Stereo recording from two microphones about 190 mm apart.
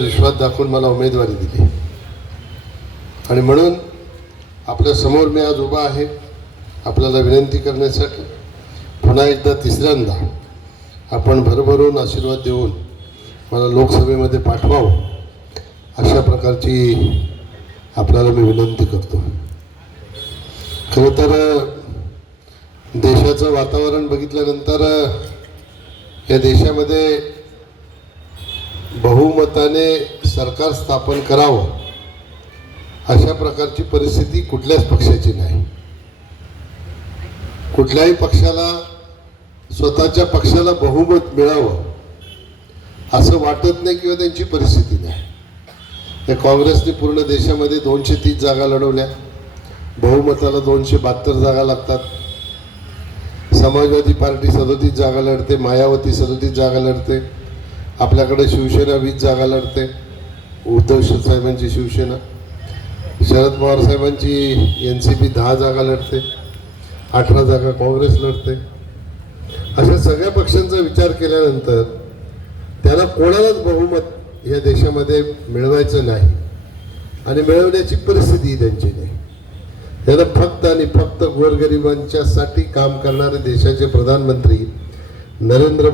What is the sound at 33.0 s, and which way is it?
A man's voice, 60° left (ahead or behind).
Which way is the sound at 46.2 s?
60° left (ahead or behind).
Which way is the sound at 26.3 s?
60° left (ahead or behind).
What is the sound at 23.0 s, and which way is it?
A man's voice, 60° left (ahead or behind).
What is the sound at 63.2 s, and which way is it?
A man's voice, 65° left (ahead or behind).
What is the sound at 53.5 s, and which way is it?
A man's voice, 65° left (ahead or behind).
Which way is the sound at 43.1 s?
60° left (ahead or behind).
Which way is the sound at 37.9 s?
60° left (ahead or behind).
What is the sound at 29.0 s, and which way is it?
A man's voice, 60° left (ahead or behind).